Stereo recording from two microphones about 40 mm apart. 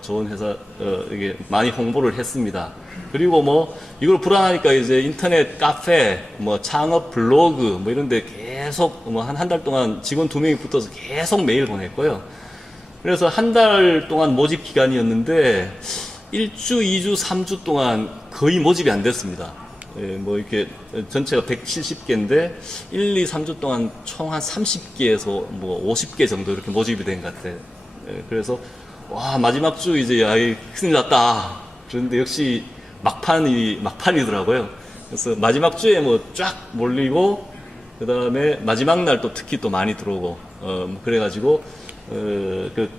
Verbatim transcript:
좋은 회사 어, 이게 많이 홍보를 했습니다. 그리고 뭐 이걸 불안하니까 이제 인터넷 카페, 뭐 창업 블로그 뭐 이런데 계속 뭐 한 한 달 동안 직원 두 명이 붙어서 계속 메일 보냈고요. 그래서 한 달 동안 모집 기간이었는데 일 주, 이 주, 삼 주 동안 거의 모집이 안 됐습니다. 예, 뭐 이렇게 전체가 백칠십 개인데 일, 이, 삼 주 동안 총 한 삼십 개에서 뭐 오십 개 정도 이렇게 모집이 된 것 같아요. 예, 그래서 와, 마지막 주 이제 야, 큰일 났다. 그런데 역시 막판이 막판이더라고요. 그래서 마지막 주에 뭐 쫙 몰리고 그 다음에 마지막 날 또 특히 또 많이 들어오고 어, 그래가지고 어, 그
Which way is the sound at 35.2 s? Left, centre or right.
Centre.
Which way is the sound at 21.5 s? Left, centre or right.
Centre.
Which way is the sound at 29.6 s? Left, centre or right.
Centre.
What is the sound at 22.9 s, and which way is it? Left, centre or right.
A man's voice, left.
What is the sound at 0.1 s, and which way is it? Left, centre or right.
A man's voice, centre.